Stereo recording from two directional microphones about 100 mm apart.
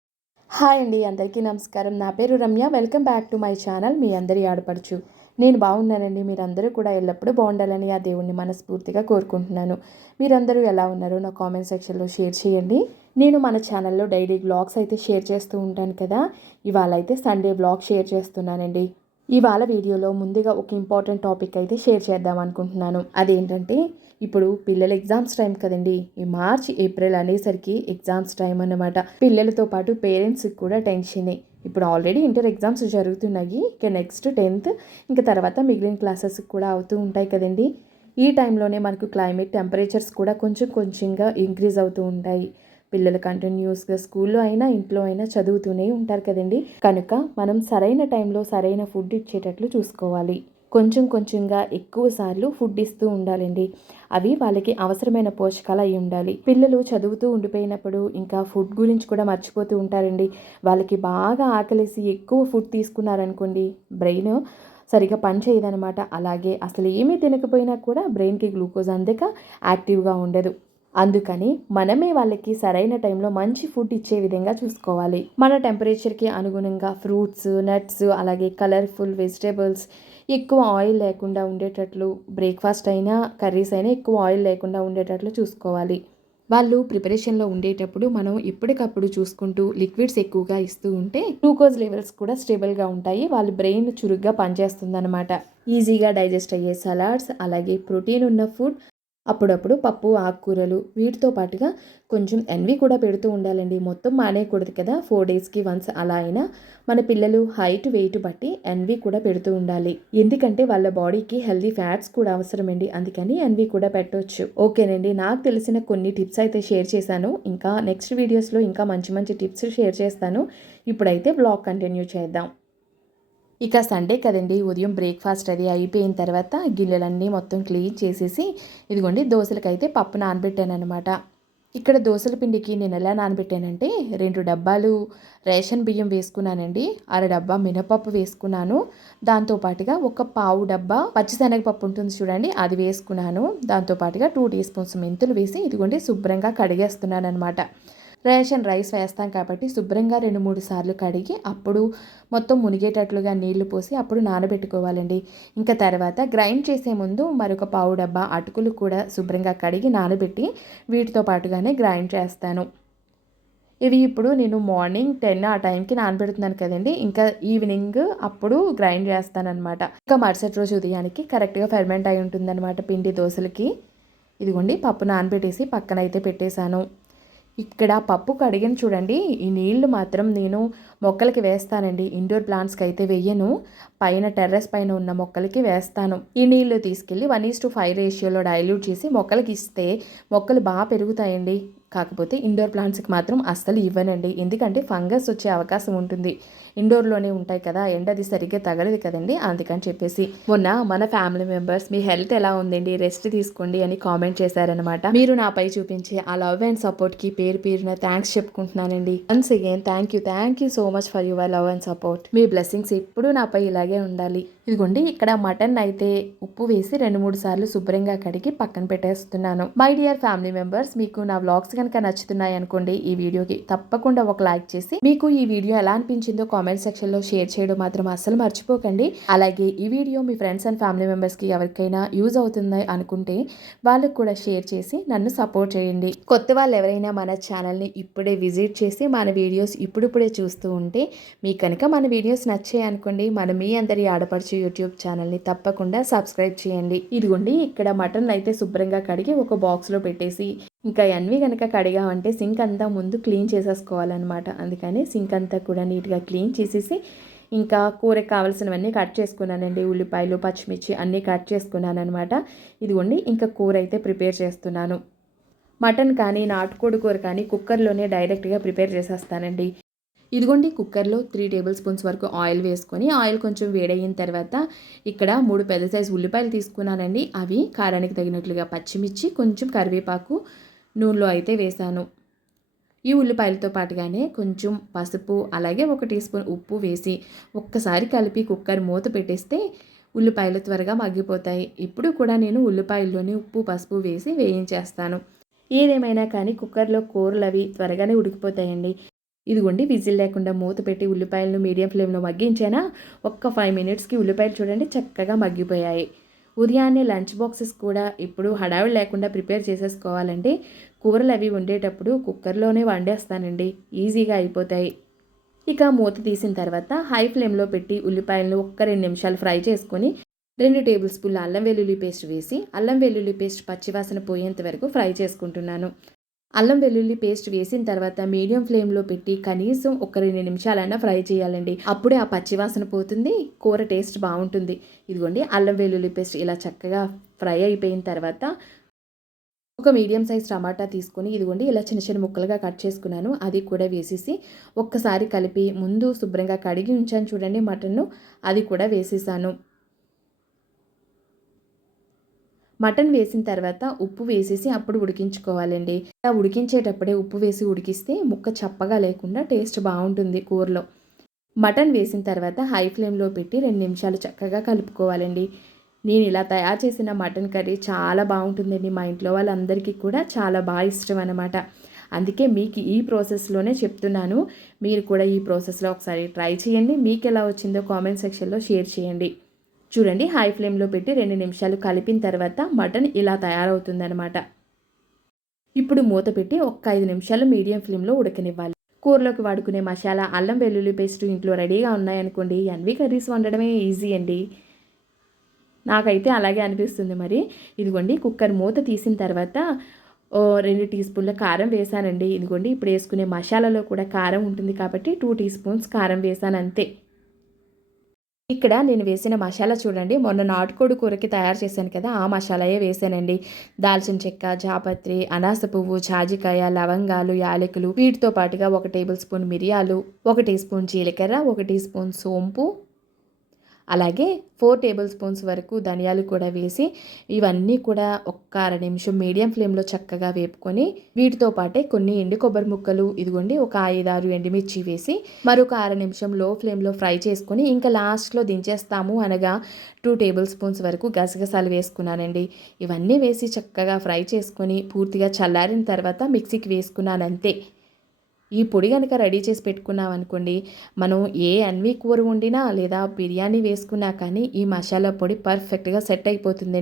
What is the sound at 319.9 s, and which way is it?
A woman's voice, 25° right (ahead or behind).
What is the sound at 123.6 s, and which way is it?
A woman's voice, 40° right (ahead or behind).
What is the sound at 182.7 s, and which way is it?
A woman's voice, 35° right (ahead or behind).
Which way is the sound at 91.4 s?
20° right (ahead or behind).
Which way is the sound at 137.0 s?
40° right (ahead or behind).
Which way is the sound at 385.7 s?
25° right (ahead or behind).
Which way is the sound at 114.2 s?
25° right (ahead or behind).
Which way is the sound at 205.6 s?
35° right (ahead or behind).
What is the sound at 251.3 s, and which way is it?
A woman's voice, 20° right (ahead or behind).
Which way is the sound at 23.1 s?
30° right (ahead or behind).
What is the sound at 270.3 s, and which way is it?
Speech, 40° right (ahead or behind).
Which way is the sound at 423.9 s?
35° right (ahead or behind).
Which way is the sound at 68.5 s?
25° right (ahead or behind).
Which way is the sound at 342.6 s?
30° right (ahead or behind).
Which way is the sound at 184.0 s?
35° right (ahead or behind).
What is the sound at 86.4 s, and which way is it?
A woman's voice, 40° right (ahead or behind).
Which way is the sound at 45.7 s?
25° right (ahead or behind).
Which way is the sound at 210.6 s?
25° right (ahead or behind).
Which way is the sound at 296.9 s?
25° right (ahead or behind).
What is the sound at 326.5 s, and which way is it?
A woman's voice, 35° right (ahead or behind).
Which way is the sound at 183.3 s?
15° right (ahead or behind).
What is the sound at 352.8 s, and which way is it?
A woman's voice, 30° right (ahead or behind).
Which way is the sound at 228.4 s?
40° right (ahead or behind).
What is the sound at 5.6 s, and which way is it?
A woman's voice, 30° right (ahead or behind).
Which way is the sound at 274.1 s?
35° right (ahead or behind).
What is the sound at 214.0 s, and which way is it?
A woman's voice, 20° right (ahead or behind).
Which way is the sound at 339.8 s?
30° right (ahead or behind).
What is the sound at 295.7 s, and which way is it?
Speech, 20° right (ahead or behind).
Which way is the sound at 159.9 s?
30° right (ahead or behind).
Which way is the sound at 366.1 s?
25° right (ahead or behind).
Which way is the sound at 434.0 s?
35° right (ahead or behind).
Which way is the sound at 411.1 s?
35° right (ahead or behind).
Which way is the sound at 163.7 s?
30° right (ahead or behind).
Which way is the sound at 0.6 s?
20° right (ahead or behind).